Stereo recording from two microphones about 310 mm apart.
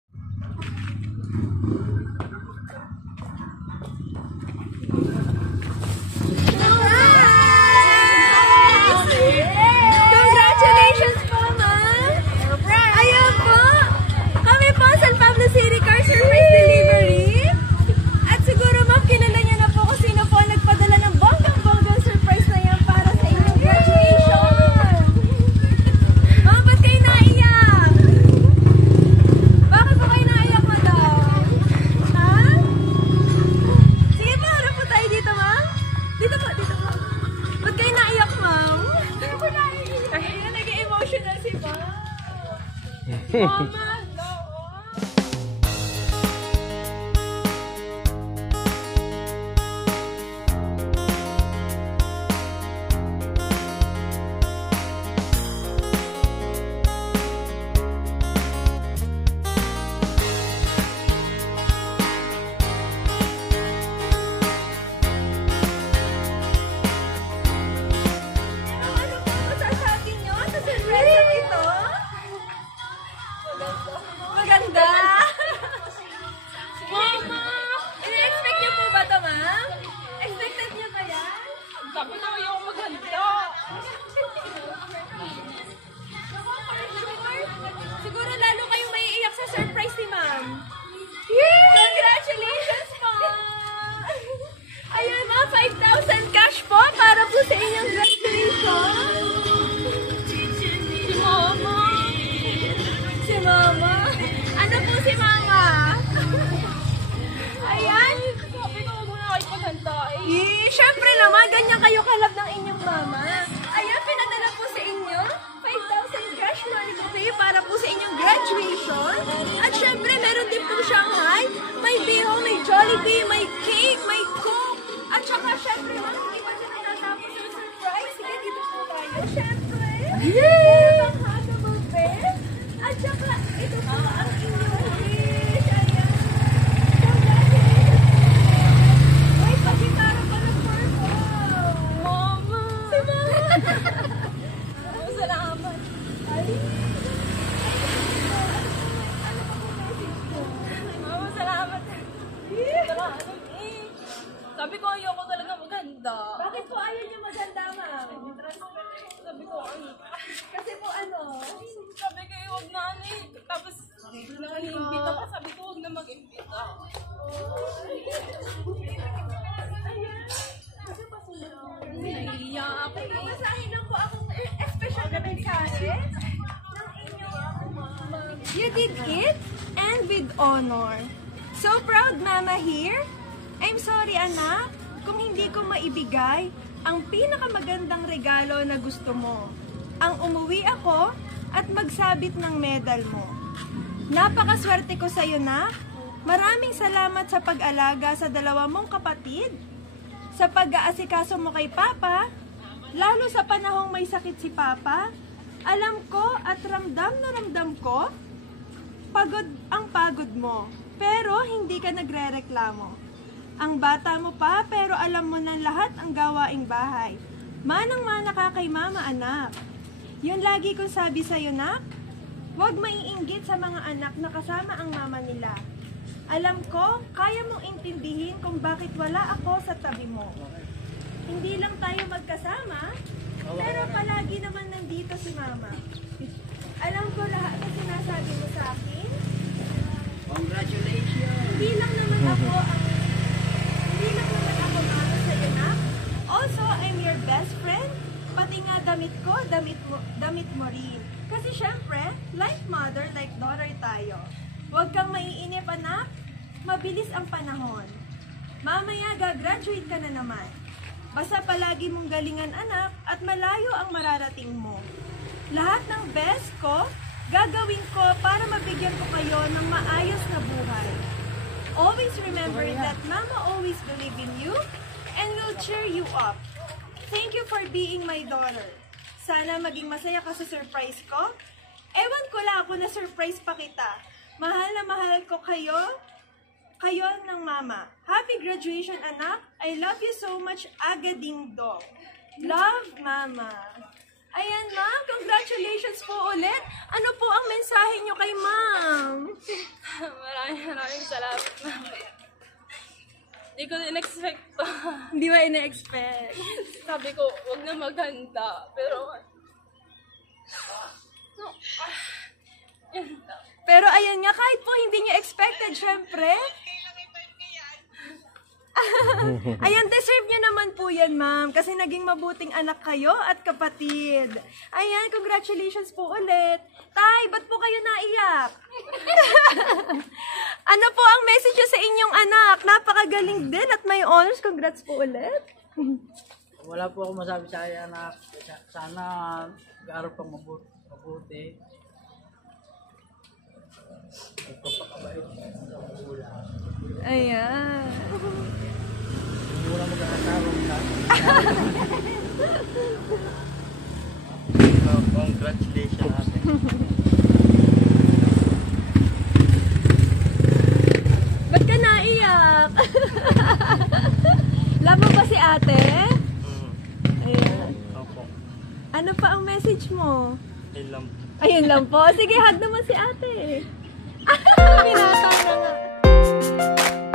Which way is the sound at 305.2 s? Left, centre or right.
Left.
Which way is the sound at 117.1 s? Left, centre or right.
Left.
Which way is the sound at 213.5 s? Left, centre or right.
Left.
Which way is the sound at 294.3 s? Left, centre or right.
Left.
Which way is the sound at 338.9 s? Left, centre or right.
Centre.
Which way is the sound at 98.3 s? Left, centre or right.
Right.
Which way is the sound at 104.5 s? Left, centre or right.
Right.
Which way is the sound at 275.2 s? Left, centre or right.
Left.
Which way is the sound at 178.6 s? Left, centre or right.
Left.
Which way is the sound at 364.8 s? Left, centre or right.
Left.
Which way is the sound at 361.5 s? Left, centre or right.
Left.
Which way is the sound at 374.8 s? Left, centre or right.
Left.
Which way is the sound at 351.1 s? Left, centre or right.
Left.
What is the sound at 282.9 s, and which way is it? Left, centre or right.
A woman's voice, left.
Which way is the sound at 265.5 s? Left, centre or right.
Left.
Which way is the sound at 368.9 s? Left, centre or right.
Left.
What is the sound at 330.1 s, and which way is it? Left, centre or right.
A woman's voice, left.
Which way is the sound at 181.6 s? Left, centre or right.
Left.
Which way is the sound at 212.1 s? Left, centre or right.
Left.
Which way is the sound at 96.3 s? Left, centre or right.
Right.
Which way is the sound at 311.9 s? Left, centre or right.
Centre.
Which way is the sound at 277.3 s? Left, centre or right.
Left.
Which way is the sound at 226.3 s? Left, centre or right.
Left.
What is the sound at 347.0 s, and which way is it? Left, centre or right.
A woman's voice, left.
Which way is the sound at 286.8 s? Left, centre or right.
Left.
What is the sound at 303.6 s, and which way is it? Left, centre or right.
A woman's voice, centre.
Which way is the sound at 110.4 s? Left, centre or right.
Right.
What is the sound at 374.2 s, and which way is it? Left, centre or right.
Fowl, left.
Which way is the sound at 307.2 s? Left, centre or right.
Centre.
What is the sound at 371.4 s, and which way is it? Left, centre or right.
A woman's voice, left.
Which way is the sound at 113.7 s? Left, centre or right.
Left.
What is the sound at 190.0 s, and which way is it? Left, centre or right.
A woman's voice, left.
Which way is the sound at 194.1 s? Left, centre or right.
Left.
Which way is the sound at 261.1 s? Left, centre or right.
Left.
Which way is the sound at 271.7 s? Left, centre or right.
Left.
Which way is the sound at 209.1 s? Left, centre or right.
Left.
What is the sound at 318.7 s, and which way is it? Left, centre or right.
A woman's voice, left.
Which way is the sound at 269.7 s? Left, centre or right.
Left.